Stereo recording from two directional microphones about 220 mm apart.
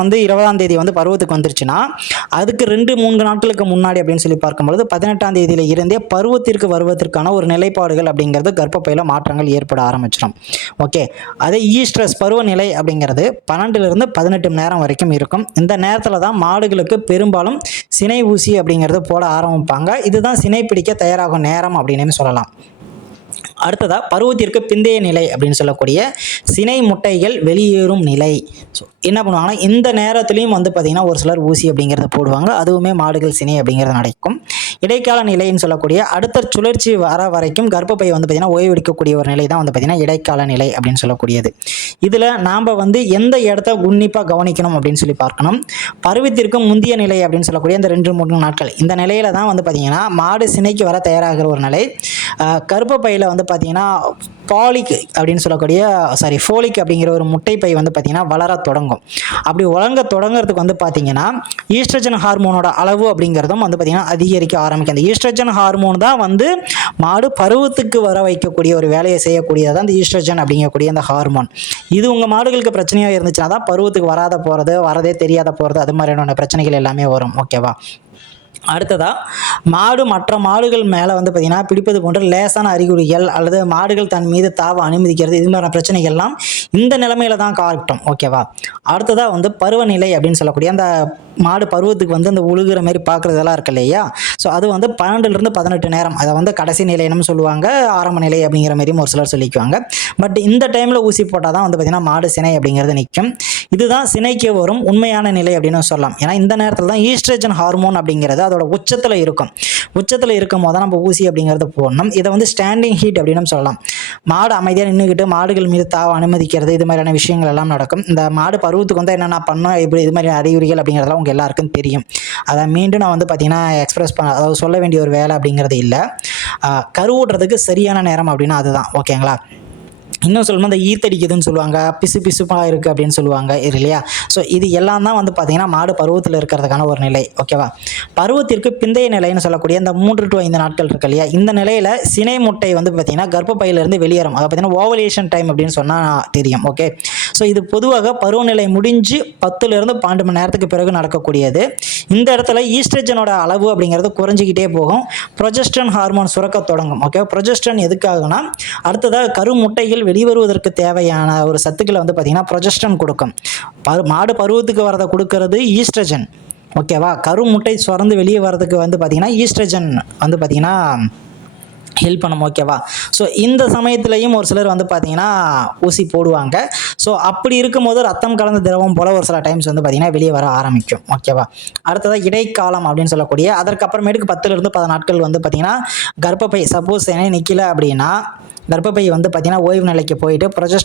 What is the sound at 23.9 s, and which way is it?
Speech, 40° right (ahead or behind).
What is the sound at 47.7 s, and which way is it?
Speech, 40° right (ahead or behind).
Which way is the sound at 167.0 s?
45° right (ahead or behind).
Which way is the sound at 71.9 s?
40° right (ahead or behind).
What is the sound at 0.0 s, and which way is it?
A man's voice, 45° right (ahead or behind).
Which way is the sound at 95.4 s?
40° right (ahead or behind).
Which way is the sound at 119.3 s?
40° right (ahead or behind).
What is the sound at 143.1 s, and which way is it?
A man's voice, 45° right (ahead or behind).